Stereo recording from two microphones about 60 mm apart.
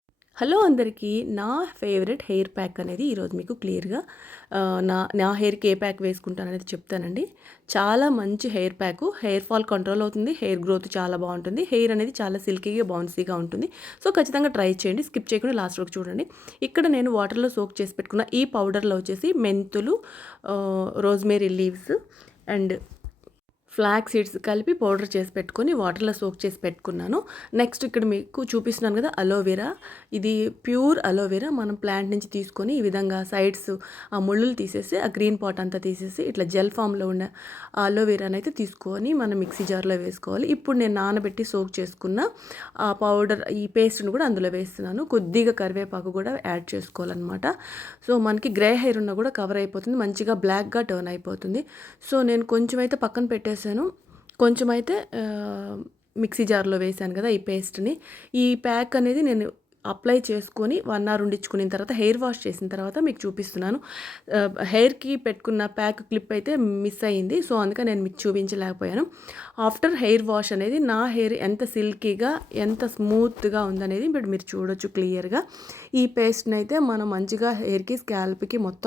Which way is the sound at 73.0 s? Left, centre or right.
Right.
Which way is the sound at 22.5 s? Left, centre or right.
Left.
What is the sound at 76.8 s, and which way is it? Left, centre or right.
A woman's voice, right.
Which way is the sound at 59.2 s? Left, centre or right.
Right.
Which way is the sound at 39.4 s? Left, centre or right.
Right.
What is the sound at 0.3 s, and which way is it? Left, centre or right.
Speech, right.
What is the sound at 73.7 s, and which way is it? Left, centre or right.
A woman's voice, right.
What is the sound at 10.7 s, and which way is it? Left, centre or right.
Speech, right.